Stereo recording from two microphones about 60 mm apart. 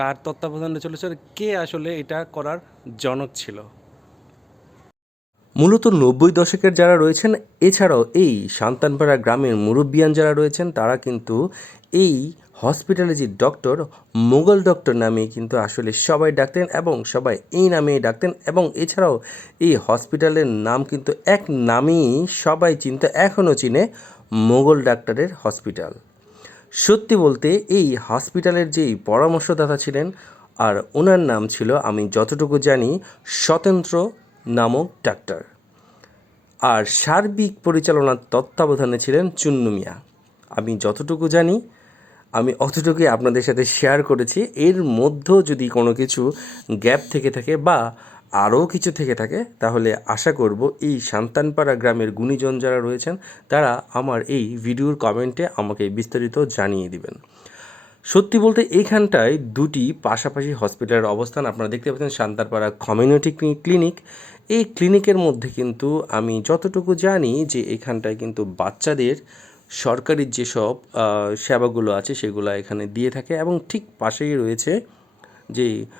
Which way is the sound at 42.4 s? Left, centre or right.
Left.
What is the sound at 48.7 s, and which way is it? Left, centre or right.
Speech, left.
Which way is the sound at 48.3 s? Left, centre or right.
Left.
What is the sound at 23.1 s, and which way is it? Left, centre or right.
Speech, left.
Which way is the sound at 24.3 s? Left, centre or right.
Centre.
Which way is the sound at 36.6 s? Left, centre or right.
Left.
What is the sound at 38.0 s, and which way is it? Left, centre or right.
Speech, left.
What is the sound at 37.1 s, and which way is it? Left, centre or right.
Speech, left.